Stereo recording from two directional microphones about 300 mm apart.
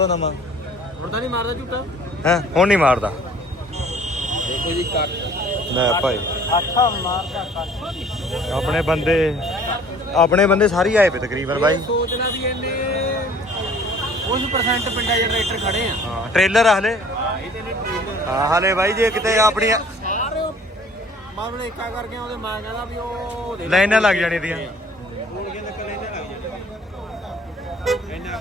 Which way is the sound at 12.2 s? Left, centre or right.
Left.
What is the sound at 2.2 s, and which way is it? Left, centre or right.
A man's voice, centre.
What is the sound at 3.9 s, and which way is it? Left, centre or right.
Vehicle, right.